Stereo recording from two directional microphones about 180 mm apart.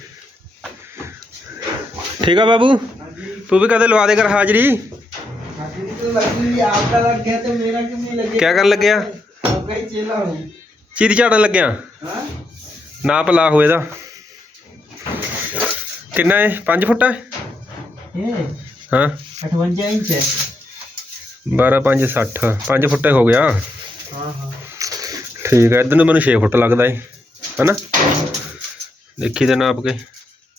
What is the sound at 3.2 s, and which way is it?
A man's voice, 5° right (ahead or behind).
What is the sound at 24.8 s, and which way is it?
Speech, 20° right (ahead or behind).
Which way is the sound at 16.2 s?
10° right (ahead or behind).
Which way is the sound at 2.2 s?
25° right (ahead or behind).